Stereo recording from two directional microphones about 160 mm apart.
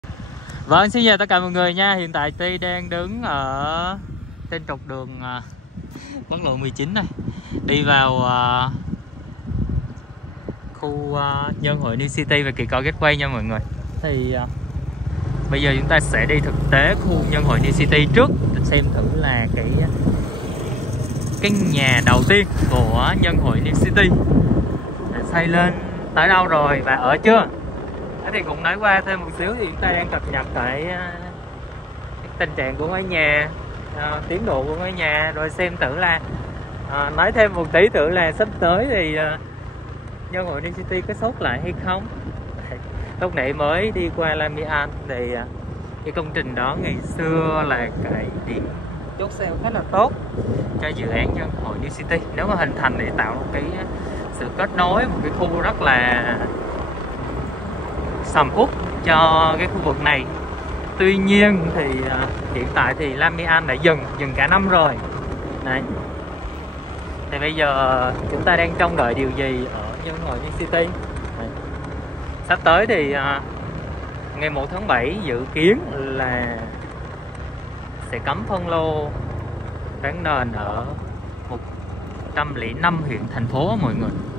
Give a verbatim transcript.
Vâng, xin chào tất cả mọi người nha. Hiện tại Ti đang đứng ở trên trục đường uh, quốc lộ mười chín này, đi vào uh, khu uh, Nhân Hội New City và Kỳ Cao Gateway nha mọi người. Thì uh, bây giờ chúng ta sẽ đi thực tế khu Nhân Hội New City trước, xem thử là cái cái nhà đầu tiên của Nhân Hội New City xây lên tới đâu rồi và ở chưa. Thế thì cũng nói qua thêm một xíu thì chúng ta đang cập nhật cái, cái tình trạng của ngôi nhà, uh, tiến độ của ngôi nhà, rồi xem thử là uh, nói thêm một tí thử là sắp tới thì uh, Nhân Hội New City có sốt lại hay không. Lúc nãy mới đi qua Lamian thì uh, cái công trình đó ngày xưa là cái điểm chốt sale khá là tốt cho dự án Nhân Hội New City. Nếu mà hình thành thì tạo một cái sự kết nối, một cái khu rất là sầm uất cho cái khu vực này. Tuy nhiên thì uh, hiện tại thì Lamian đã dừng dừng cả năm rồi. Đấy. Thì bây giờ chúng ta đang trông đợi điều gì ở Nhân Hội New City. Đấy. Sắp tới thì uh, ngày một tháng bảy dự kiến là sẽ cấm phân lô bán nền ở một trăm lẻ năm huyện thành phố mọi người.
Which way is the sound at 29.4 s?
20° left (ahead or behind).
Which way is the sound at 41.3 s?
5° left (ahead or behind).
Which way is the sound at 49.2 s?
30° right (ahead or behind).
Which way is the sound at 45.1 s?
15° right (ahead or behind).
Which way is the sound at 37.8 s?
15° left (ahead or behind).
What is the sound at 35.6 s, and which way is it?
Speech, 10° left (ahead or behind).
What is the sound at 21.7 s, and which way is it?
Speech, 5° left (ahead or behind).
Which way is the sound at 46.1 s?
10° left (ahead or behind).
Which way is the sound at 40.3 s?
20° left (ahead or behind).